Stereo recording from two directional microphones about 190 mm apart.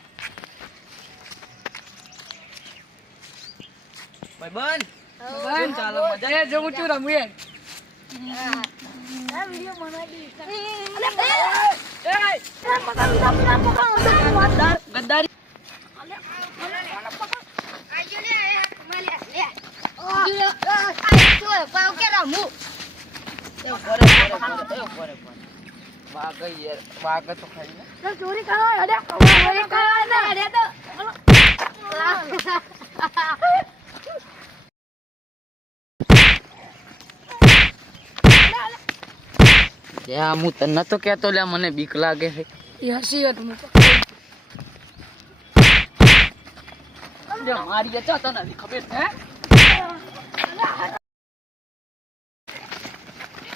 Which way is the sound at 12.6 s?
10° right (ahead or behind).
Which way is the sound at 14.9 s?
10° left (ahead or behind).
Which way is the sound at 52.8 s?
5° right (ahead or behind).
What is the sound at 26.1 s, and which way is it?
Speech, 10° right (ahead or behind).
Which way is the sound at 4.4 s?
10° left (ahead or behind).